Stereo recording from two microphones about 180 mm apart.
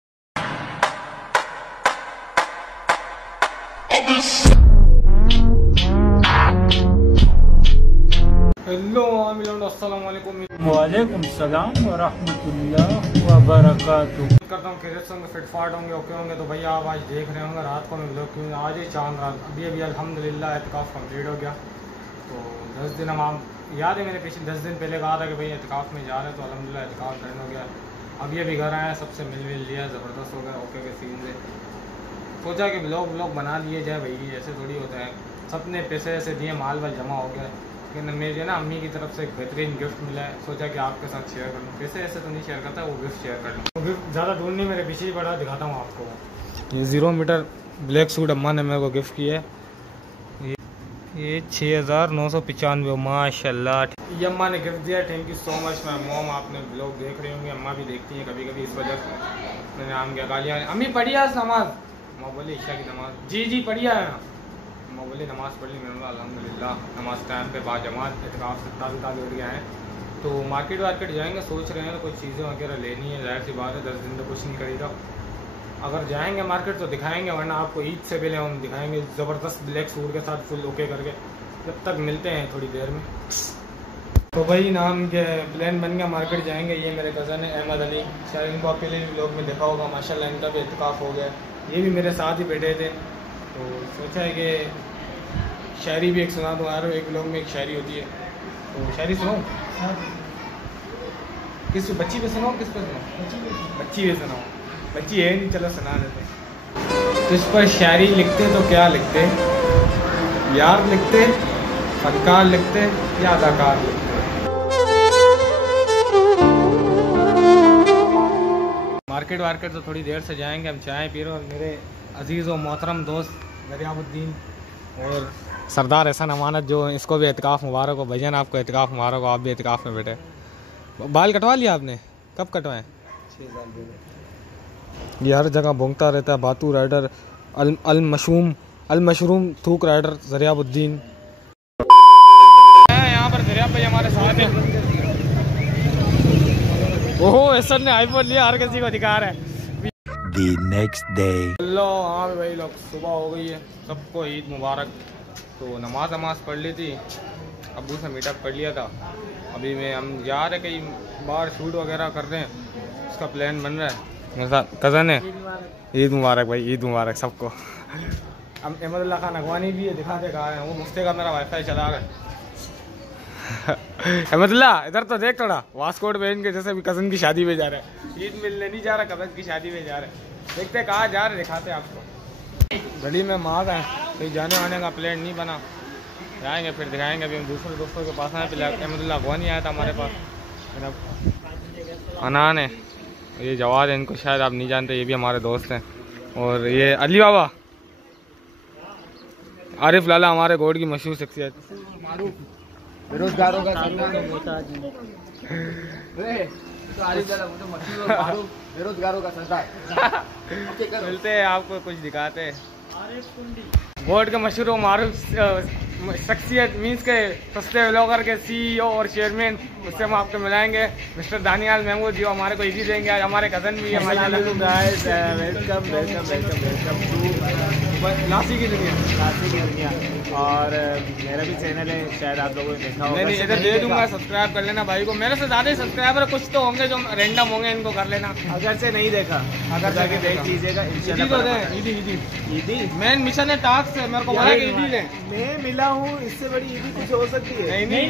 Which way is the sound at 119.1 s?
5° right (ahead or behind).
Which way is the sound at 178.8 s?
5° right (ahead or behind).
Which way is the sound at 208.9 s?
15° left (ahead or behind).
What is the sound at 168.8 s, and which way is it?
Speech, 15° right (ahead or behind).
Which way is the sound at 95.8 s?
5° right (ahead or behind).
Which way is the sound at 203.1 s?
15° left (ahead or behind).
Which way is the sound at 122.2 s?
Centre (ahead or behind).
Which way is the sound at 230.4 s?
15° right (ahead or behind).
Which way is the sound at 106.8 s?
Centre (ahead or behind).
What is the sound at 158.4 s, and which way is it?
Speech, 5° right (ahead or behind).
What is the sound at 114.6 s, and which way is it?
Music, centre (ahead or behind).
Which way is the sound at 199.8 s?
Centre (ahead or behind).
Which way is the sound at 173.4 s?
Centre (ahead or behind).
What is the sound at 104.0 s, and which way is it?
Speech, 5° right (ahead or behind).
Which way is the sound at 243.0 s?
5° left (ahead or behind).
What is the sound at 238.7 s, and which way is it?
Speech, 15° right (ahead or behind).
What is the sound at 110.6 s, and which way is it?
Speech, 5° right (ahead or behind).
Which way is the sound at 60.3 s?
5° right (ahead or behind).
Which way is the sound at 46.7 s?
15° right (ahead or behind).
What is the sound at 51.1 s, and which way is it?
Speech, 10° right (ahead or behind).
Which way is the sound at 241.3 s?
Centre (ahead or behind).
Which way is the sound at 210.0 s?
Centre (ahead or behind).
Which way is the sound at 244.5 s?
70° right (ahead or behind).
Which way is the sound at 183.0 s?
20° left (ahead or behind).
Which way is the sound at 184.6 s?
Centre (ahead or behind).